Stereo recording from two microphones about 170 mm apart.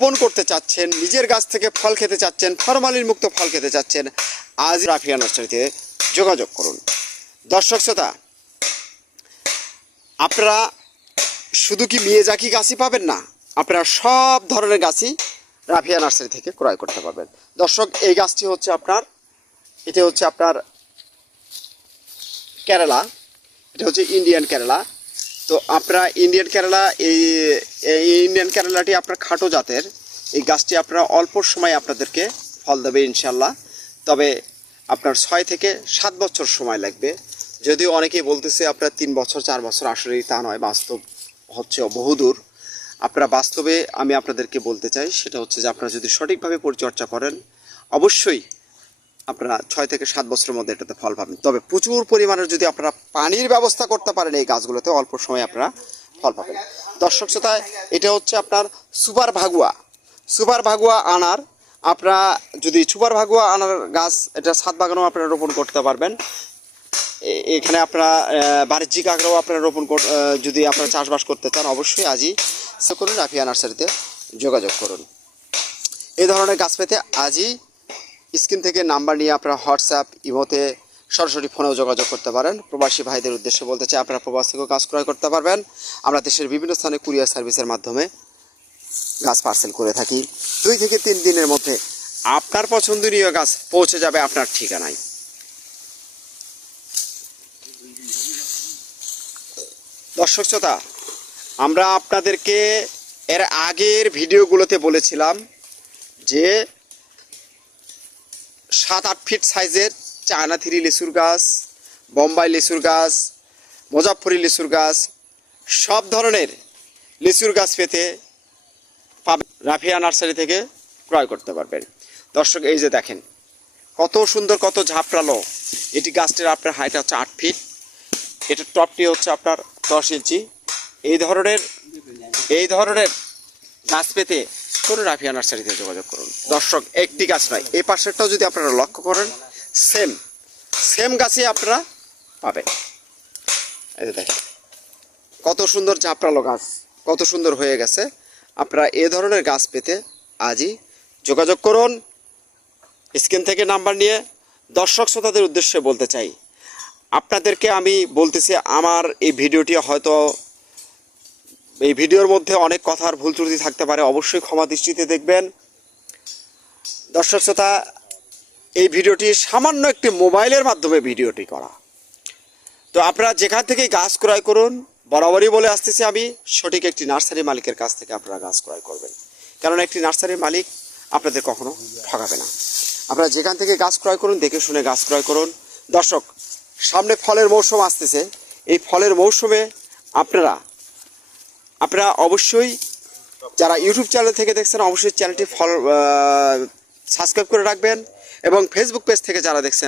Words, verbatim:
রোপণ করতে চাচ্ছেন, নিজের গাছ থেকে ফল খেতে চাচ্ছেন, ফরমালিন মুক্ত ফল খেতে চাচ্ছেন, আজ রাফিয়া নার্সারিতে যোগাযোগ করুন। দর্শক শ্রোতা, আপনারা শুধু কি মিয়াজাকি গাছই পাবেন না, আপনারা সব ধরনের গাছই রাফিয়া নার্সারি থেকে ক্রয় করতে পারবেন। দর্শক, এই গাছটি হচ্ছে আপনার, এটা হচ্ছে আপনার কেরালা, এটা হচ্ছে ইন্ডিয়ান কেরালা। তো আপনারা ইন্ডিয়ান কেরালা, এই ইন্ডিয়ান কেরালাটি আপনার খাটো জাতের, এই গাছটি আপনারা অল্প সময় আপনাদেরকে ফল দেবে ইনশাল্লাহ। তবে আপনার ছয় থেকে সাত বছর সময় লাগবে। যদিও অনেকেই বলতেছে আপনার তিন বছর চার বছর, আসলে তা নয়, বাস্তব হচ্ছে বহুদূর। আপনারা বাস্তবে আমি আপনাদেরকে বলতে চাই সেটা হচ্ছে যে আপনারা যদি সঠিকভাবে পরিচর্যা করেন অবশ্যই আপনারা ছয় থেকে সাত বছরের মধ্যে এটাতে ফল পাবেন। তবে প্রচুর পরিমাণের যদি আপনারা পানির ব্যবস্থা করতে পারেন এই গাছগুলোতে, অল্প সময় আপনারা ফল পাবেন। দর্শক শ্রোতা, এটা হচ্ছে আপনার সুপার ভাগুয়া, সুপার ভাগুয়া আনার। আপনারা যদি সুপার ভাগুয়া আনার গাছ, এটা ছাদ বাগানেও আপনারা রোপণ করতে পারবেন। এখানে আপনারা বাণিজ্যিক আগ্রহ আপনারা রোপণ যদি আপনারা চাষবাস করতে চান অবশ্যই আজই করুন, রাফিয়া নার্সারিতে যোগাযোগ করুন। এই ধরনের গাছ পেতে আজই স্ক্রিন থেকে নাম্বার নিয়ে আপনারা হোয়াটসঅ্যাপ, ইমোতে সরাসরি ফোনেও যোগাযোগ করতে পারেন। প্রবাসী ভাইদের উদ্দেশ্যে বলতে চাই, আপনারা প্রবাস থেকেও গাছ ক্রয় করতে পারবেন। আমরা দেশের বিভিন্ন স্থানে কুরিয়ার সার্ভিসের মাধ্যমে গাছ পার্সেল করে থাকি। দুই থেকে তিন দিনের মধ্যে আপনার পছন্দনীয় গাছ পৌঁছে যাবে আপনার ঠিকানায়। দর্শক শ্রোতা, আমরা আপনাদেরকে এর আগের ভিডিওগুলোতে বলেছিলাম যে সাত আট ফিট সাইজের চায়না থ্রি লিচুর গাছ, বোম্বাই লিচুর গাছ, মুজাফফরি লিচুর গাছ, সব ধরনের লিচুর গাছ পেতে পাবেন রাফিয়া নার্সারি থেকে ক্রয় করতে পারবেন। দর্শক, এই যে দেখেন কত সুন্দর, কত ঝাপড়ালো। এটি গাছটির আপনার হাইট হচ্ছে আট ফিট, এটার টপটি হচ্ছে আপনার দশ ইঞ্চি। এই ধরনের এই ধরনের গাছ পেতে কোনো রাফিয়া নার্সারিতে যোগাযোগ করুন। দর্শক, একটি গাছ নয়, এই পাশেরটাও যদি আপনারা লক্ষ্য করেন সেম সেম গাছই আপনারা পাবেন। এই যে দেখেন কত সুন্দর ঝাপড়ালো গাছ, কত সুন্দর হয়ে গেছে। আপনারা এ ধরনের গাছ পেতে আজই যোগাযোগ করুন স্ক্রিন থেকে নাম্বার নিয়ে। দর্শক শ্রোতাদের উদ্দেশ্যে বলতে চাই, আপনাদেরকে আমি বলতেছি, আমার এই ভিডিওটি হয়তো এই ভিডিওর মধ্যে অনেক কথার ভুল ত্রুটি থাকতে পারে, অবশ্যই ক্ষমা দৃষ্টিতে দেখবেন। দর্শক শ্রোতা, এই ভিডিওটি সামান্য একটি মোবাইলের মাধ্যমে ভিডিওটি করা। তো আপনারা যেখান থেকে গাছ ক্রয় করুন, বরাবরই বলে আসতেছি আমি, সঠিক একটি নার্সারি মালিকের কাছ থেকে আপনারা গাছ ক্রয় করবেন, কারণ একটি নার্সারি মালিক আপনাদের কখনো ঠকাবে না। আপনারা যেখান থেকে গাছ ক্রয় করুন দেখে শুনে গাছ ক্রয় করুন। দর্শক, সামনে ফলের মৌসুম আসতেছে, এই ফলের মৌসুমে আপনারা আপনারা অবশ্যই যারা ইউটিউব চ্যানেল থেকে দেখছেন অবশ্যই চ্যানেলটি ফলো সাবস্ক্রাইব করে রাখবেন, এবং ফেসবুক পেজ থেকে যারা দেখছেন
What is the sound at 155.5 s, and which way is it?
Speech, 5° left (ahead or behind).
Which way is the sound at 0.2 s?
5° right (ahead or behind).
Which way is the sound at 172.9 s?
Centre (ahead or behind).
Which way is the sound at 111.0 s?
5° right (ahead or behind).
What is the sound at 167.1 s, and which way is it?
Speech, 5° right (ahead or behind).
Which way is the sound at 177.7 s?
5° right (ahead or behind).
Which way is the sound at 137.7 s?
20° right (ahead or behind).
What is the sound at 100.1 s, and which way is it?
Speech, 5° right (ahead or behind).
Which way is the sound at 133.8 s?
Centre (ahead or behind).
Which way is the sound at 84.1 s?
5° left (ahead or behind).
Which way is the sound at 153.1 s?
Centre (ahead or behind).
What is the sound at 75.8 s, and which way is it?
Speech, 5° right (ahead or behind).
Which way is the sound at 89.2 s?
15° right (ahead or behind).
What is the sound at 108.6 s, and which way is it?
Speech, 5° right (ahead or behind).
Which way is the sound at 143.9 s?
Centre (ahead or behind).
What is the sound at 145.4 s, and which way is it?
Speech, 10° right (ahead or behind).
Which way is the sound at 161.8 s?
Centre (ahead or behind).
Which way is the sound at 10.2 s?
5° right (ahead or behind).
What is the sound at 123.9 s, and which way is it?
Speech, 15° right (ahead or behind).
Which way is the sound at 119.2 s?
Centre (ahead or behind).